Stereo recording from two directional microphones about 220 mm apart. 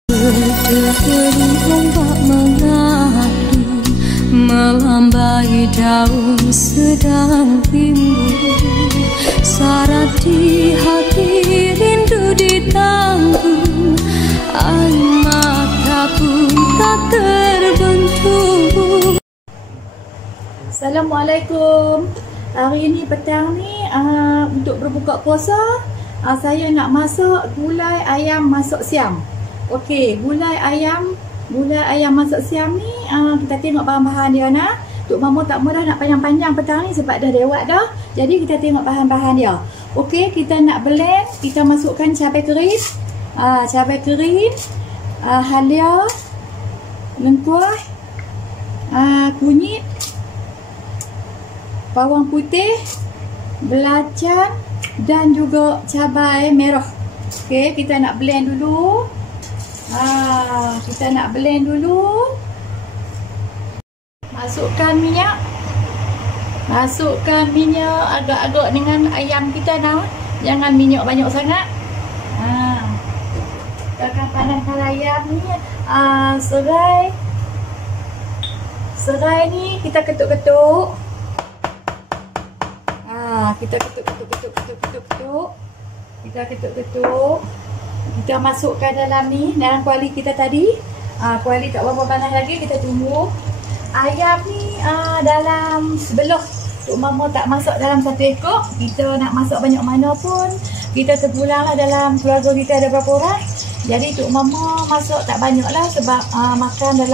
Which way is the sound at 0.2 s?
Centre (ahead or behind).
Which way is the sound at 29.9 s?
20° left (ahead or behind).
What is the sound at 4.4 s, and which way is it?
Music, centre (ahead or behind).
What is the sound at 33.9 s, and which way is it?
A woman's voice, 20° left (ahead or behind).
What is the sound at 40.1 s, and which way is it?
A woman's voice, 25° left (ahead or behind).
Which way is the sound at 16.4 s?
Centre (ahead or behind).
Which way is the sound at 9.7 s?
Centre (ahead or behind).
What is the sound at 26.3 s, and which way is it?
A woman's voice, 20° left (ahead or behind).